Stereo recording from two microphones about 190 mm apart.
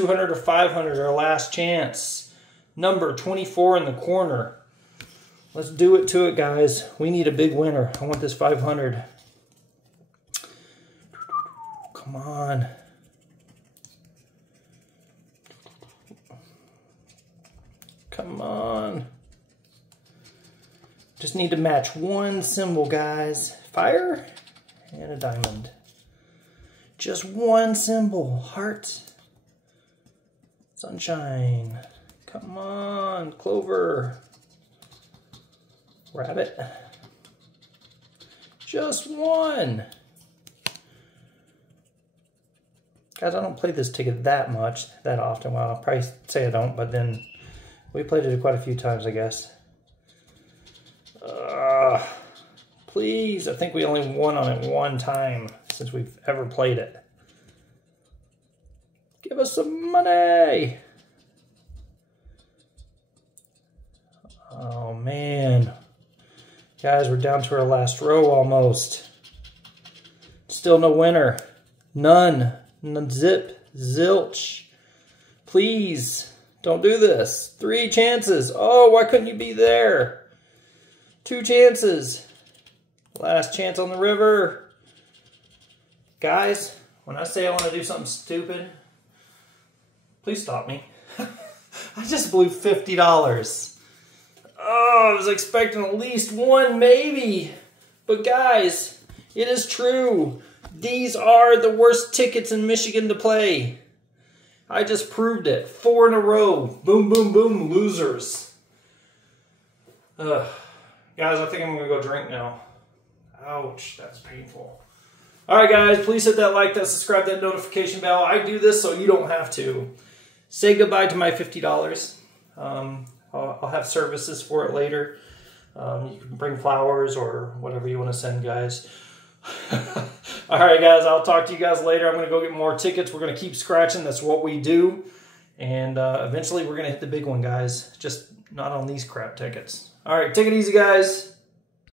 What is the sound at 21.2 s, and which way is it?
Speech, 10° left (ahead or behind).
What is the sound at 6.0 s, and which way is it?
Speech, 10° left (ahead or behind).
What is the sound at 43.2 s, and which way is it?
Speech, 10° left (ahead or behind).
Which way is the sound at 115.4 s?
Centre (ahead or behind).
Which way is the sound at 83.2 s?
15° left (ahead or behind).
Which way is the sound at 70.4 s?
10° left (ahead or behind).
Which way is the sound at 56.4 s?
5° left (ahead or behind).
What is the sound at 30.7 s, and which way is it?
Speech, 10° left (ahead or behind).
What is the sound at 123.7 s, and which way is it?
Speech, 10° left (ahead or behind).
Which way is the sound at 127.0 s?
Centre (ahead or behind).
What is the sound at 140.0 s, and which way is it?
Speech, 10° left (ahead or behind).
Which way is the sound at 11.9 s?
Centre (ahead or behind).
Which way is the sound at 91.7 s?
15° left (ahead or behind).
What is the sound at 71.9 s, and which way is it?
Speech, 15° left (ahead or behind).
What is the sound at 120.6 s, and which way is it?
Speech, 5° left (ahead or behind).